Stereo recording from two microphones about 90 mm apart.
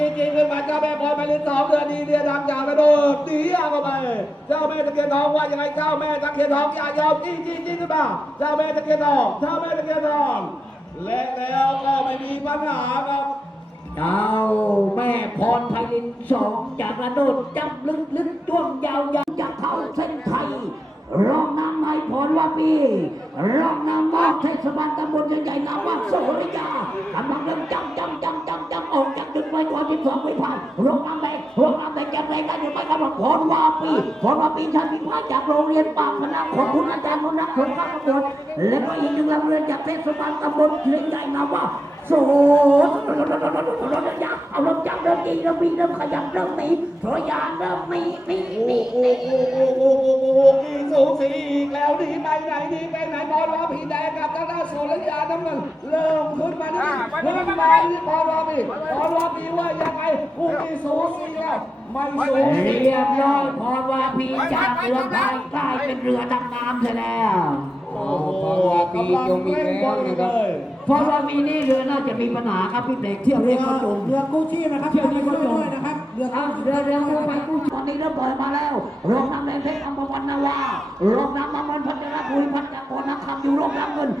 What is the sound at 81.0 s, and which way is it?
A man's voice, 40° right (ahead or behind).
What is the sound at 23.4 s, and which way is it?
A man's voice, 40° right (ahead or behind).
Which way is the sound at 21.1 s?
40° right (ahead or behind).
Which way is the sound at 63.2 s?
15° left (ahead or behind).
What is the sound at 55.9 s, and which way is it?
Speech, 15° left (ahead or behind).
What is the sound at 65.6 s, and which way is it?
Speech, 10° left (ahead or behind).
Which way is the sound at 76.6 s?
20° left (ahead or behind).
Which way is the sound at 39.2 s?
35° right (ahead or behind).